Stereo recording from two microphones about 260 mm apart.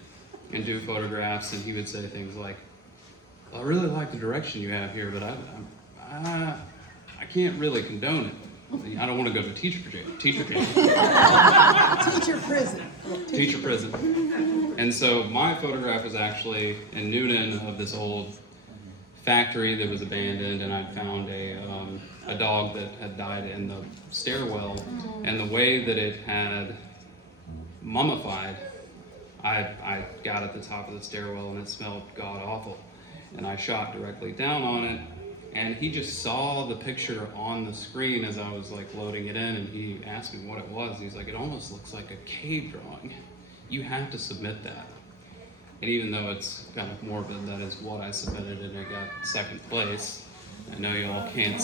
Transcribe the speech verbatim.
and do photographs, and he would say things like, I really like the direction you have here, but I, I, I can't really condone it. I don't want to go to teacher jail. Teacher jail. Teacher prison. Teacher prison. And so my photograph was actually in Newton of this old factory that was abandoned, and I found a um, a dog that had died in the stairwell, and the way that it had mummified, I I got at the top of the stairwell and it smelled god awful, and I shot directly down on it. And he just saw the picture on the screen as I was like loading it in, and he asked me what it was. He's like, it almost looks like a cave drawing. You have to submit that. And even though it's kind of morbid, that is what I submitted, and it got second place. I know you all can't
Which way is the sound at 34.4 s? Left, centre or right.
Centre.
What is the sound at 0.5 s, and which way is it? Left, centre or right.
Speech, centre.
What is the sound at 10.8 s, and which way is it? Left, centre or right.
Speech, centre.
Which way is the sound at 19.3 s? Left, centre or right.
Centre.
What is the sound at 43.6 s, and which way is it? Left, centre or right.
Speech, centre.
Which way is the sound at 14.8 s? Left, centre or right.
Centre.